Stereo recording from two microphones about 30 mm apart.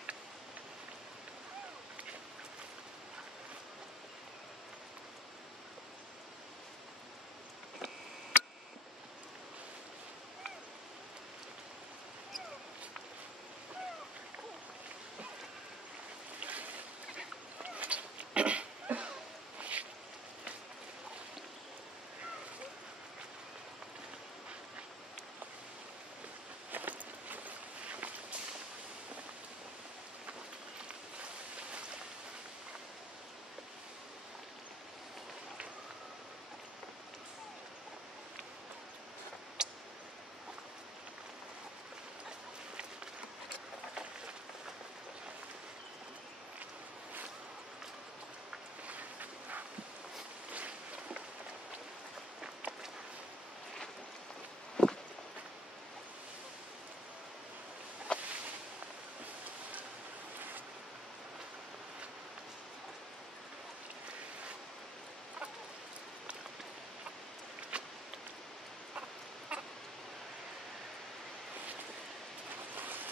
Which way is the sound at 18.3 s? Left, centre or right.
Right.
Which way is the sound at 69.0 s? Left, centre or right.
Right.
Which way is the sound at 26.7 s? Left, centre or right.
Right.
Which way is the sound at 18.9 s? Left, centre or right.
Right.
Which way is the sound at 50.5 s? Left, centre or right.
Right.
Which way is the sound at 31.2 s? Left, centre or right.
Right.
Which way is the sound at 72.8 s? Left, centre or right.
Right.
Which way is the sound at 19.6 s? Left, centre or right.
Right.